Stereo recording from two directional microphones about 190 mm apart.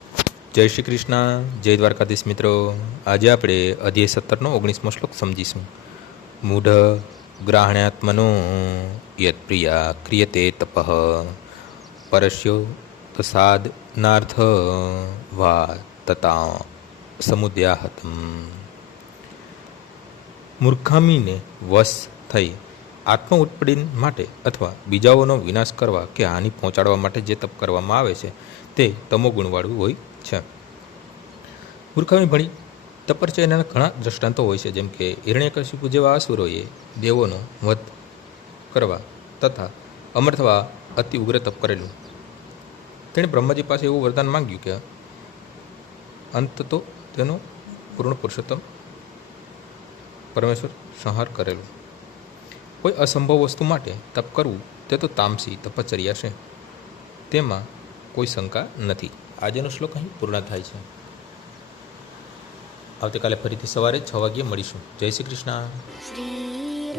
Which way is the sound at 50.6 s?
60° left (ahead or behind).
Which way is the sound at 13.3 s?
65° left (ahead or behind).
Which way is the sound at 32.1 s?
65° left (ahead or behind).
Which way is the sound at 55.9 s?
75° left (ahead or behind).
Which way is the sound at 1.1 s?
60° left (ahead or behind).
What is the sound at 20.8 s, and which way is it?
Speech, 70° left (ahead or behind).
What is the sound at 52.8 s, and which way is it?
A man's voice, 75° left (ahead or behind).